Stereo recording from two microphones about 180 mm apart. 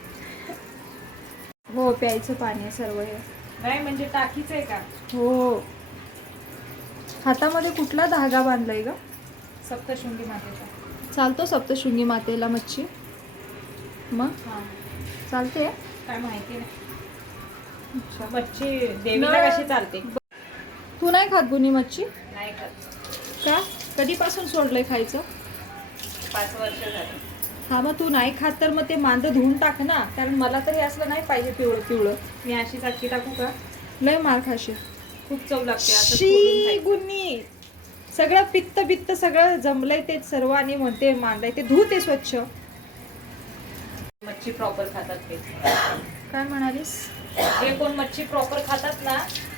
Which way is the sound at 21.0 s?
25° left (ahead or behind).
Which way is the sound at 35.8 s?
40° left (ahead or behind).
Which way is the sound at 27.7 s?
40° left (ahead or behind).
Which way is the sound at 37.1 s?
35° left (ahead or behind).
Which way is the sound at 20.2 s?
10° left (ahead or behind).